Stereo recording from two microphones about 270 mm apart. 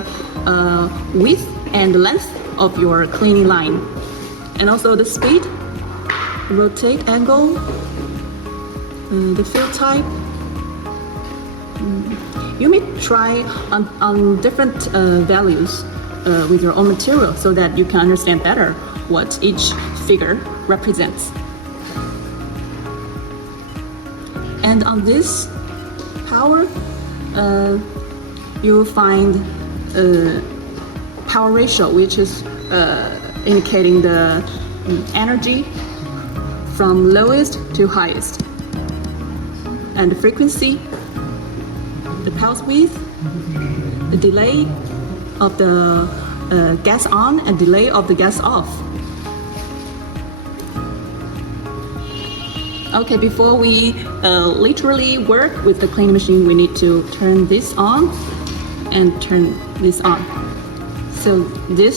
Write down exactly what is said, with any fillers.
uh, width and length of your cleaning line. And also the speed, rotate angle, uh, the fill type. You may try on, on different uh, values uh, with your own material so that you can understand better what each figure represents. And on this power, uh, you'll find uh, power ratio, which is uh, indicating the energy from lowest to highest, and the frequency, the pulse width, the delay of the uh, gas on and delay of the gas off. Okay, before we uh, literally work with the cleaning machine, we need to turn this on and turn this on. So this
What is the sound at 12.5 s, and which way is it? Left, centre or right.
A woman's voice, centre.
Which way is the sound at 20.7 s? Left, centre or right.
Centre.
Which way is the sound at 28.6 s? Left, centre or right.
Centre.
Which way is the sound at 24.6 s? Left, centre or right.
Centre.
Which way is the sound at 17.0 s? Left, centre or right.
Centre.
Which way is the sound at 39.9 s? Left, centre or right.
Centre.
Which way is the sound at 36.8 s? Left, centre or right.
Centre.